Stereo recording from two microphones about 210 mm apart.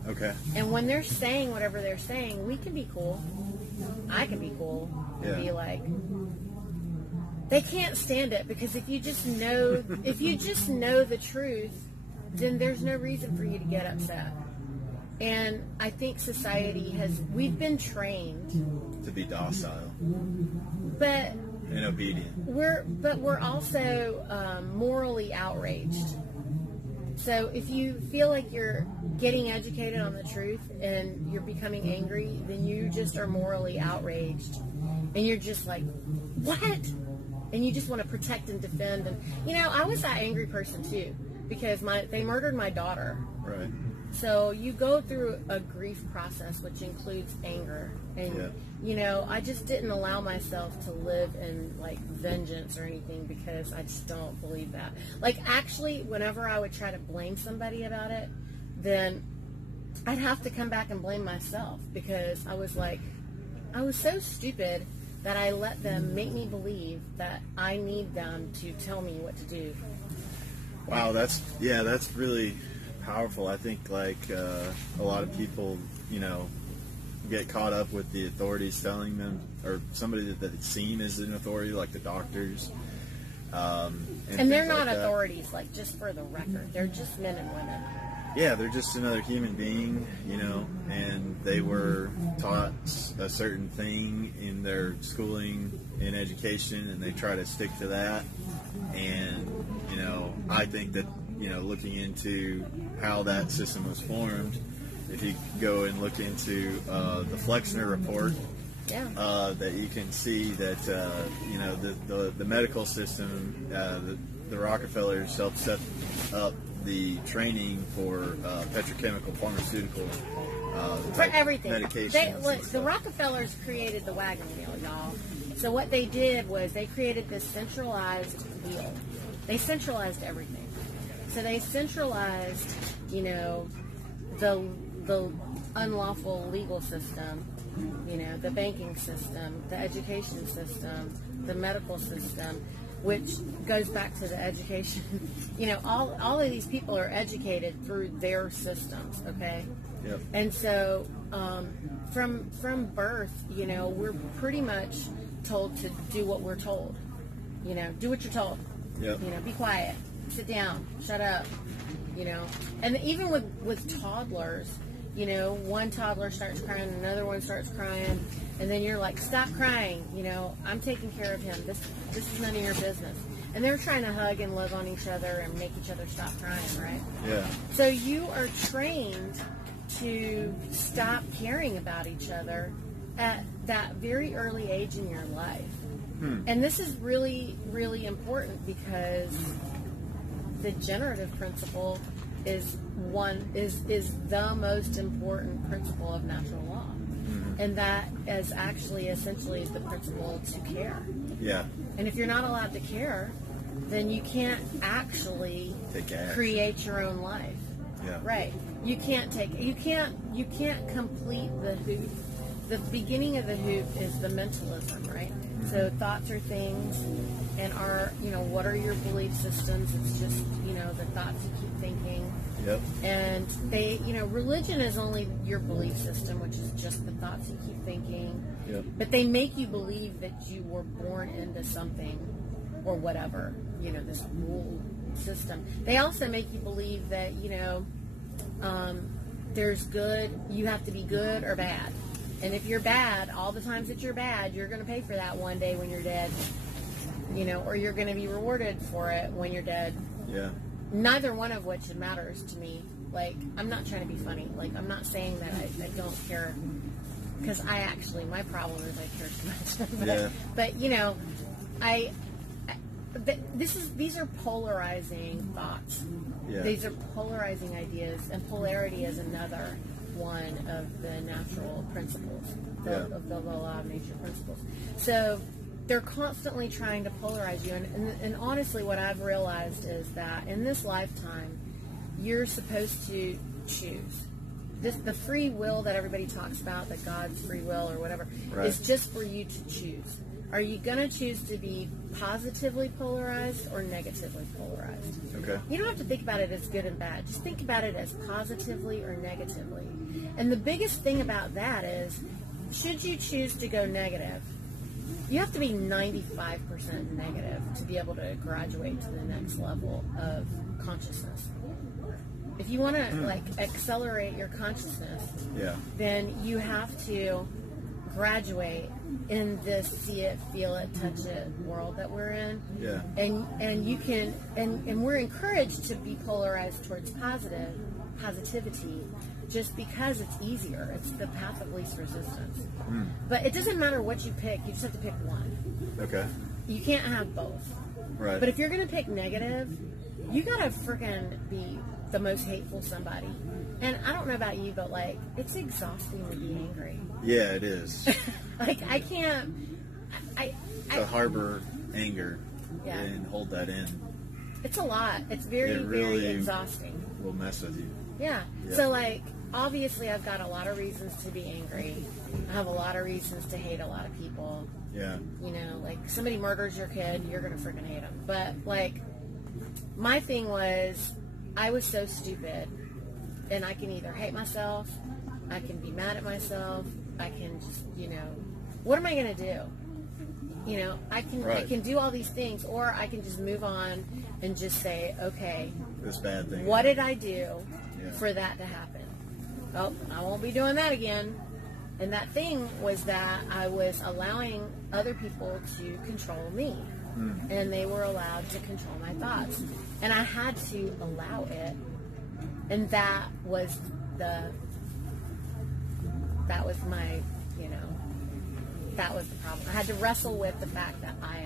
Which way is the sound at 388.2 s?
10° left (ahead or behind).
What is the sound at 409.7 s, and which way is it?
Speech, 10° left (ahead or behind).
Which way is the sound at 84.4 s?
10° left (ahead or behind).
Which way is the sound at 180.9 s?
10° left (ahead or behind).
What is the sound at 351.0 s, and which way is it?
A man's voice, 15° right (ahead or behind).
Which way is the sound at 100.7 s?
10° right (ahead or behind).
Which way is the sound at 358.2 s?
10° left (ahead or behind).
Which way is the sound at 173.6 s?
10° left (ahead or behind).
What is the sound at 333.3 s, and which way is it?
A woman's voice, 10° left (ahead or behind).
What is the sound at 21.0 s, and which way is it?
A woman's voice, 10° left (ahead or behind).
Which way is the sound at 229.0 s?
10° left (ahead or behind).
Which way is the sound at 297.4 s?
10° left (ahead or behind).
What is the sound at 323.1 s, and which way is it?
A woman's voice, 10° left (ahead or behind).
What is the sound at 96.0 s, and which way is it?
Speech, 15° right (ahead or behind).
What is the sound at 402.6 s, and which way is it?
A woman's voice, 10° left (ahead or behind).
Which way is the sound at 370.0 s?
10° left (ahead or behind).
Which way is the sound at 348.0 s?
10° left (ahead or behind).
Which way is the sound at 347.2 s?
15° right (ahead or behind).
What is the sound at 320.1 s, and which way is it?
A woman's voice, 10° left (ahead or behind).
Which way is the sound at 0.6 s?
10° left (ahead or behind).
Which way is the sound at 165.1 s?
10° left (ahead or behind).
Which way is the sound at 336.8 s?
10° left (ahead or behind).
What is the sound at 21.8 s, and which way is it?
A man's voice, 10° right (ahead or behind).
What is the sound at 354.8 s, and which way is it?
A woman's voice, 10° left (ahead or behind).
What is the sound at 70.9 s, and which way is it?
Speech, 10° right (ahead or behind).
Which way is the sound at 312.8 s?
10° left (ahead or behind).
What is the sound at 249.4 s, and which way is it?
Speech, 10° left (ahead or behind).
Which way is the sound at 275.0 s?
10° left (ahead or behind).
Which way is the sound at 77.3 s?
10° right (ahead or behind).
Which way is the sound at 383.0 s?
10° left (ahead or behind).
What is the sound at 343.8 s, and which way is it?
A woman's voice, 10° left (ahead or behind).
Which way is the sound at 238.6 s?
10° left (ahead or behind).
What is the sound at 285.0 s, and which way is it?
Speech, 10° left (ahead or behind).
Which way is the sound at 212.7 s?
10° left (ahead or behind).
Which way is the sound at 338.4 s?
10° left (ahead or behind).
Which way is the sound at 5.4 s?
10° left (ahead or behind).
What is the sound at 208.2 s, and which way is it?
Speech, 10° left (ahead or behind).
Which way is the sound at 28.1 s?
10° left (ahead or behind).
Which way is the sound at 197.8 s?
10° left (ahead or behind).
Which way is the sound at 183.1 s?
10° left (ahead or behind).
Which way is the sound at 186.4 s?
10° left (ahead or behind).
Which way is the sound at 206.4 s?
10° left (ahead or behind).